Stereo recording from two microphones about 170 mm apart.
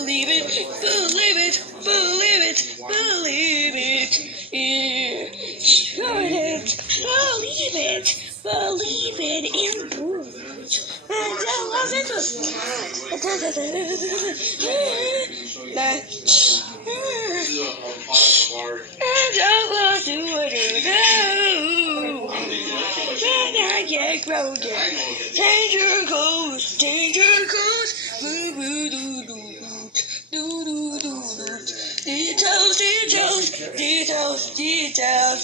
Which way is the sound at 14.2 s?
10° right (ahead or behind).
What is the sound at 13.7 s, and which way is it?
Laughter, 10° right (ahead or behind).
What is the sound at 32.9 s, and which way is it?
Female singing, 30° right (ahead or behind).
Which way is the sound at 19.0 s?
10° right (ahead or behind).